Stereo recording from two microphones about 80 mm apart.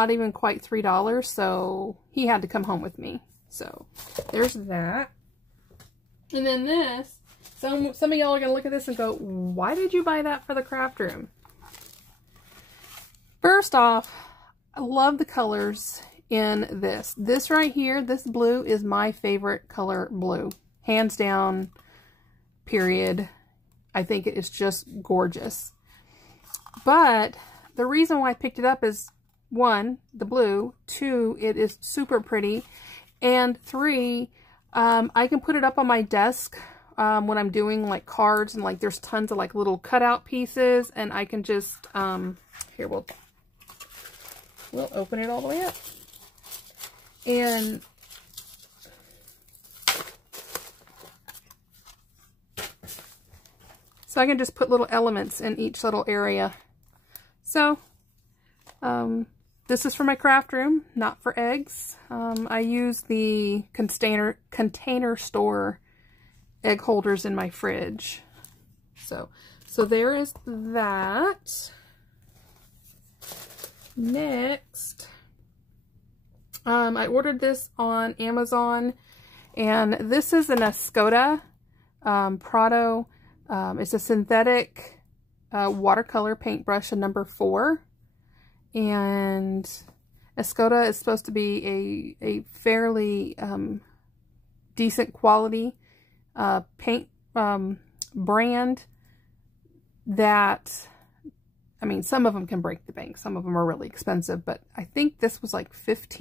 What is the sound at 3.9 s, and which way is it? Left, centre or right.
Speech, left.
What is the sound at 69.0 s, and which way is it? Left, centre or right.
Speech, left.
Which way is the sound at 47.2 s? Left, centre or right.
Left.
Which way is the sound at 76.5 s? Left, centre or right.
Left.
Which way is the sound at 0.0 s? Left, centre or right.
Left.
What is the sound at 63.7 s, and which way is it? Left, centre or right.
Speech, left.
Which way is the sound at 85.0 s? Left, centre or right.
Left.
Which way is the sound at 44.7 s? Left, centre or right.
Left.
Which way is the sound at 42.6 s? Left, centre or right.
Left.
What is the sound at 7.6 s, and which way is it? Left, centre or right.
A woman's voice, left.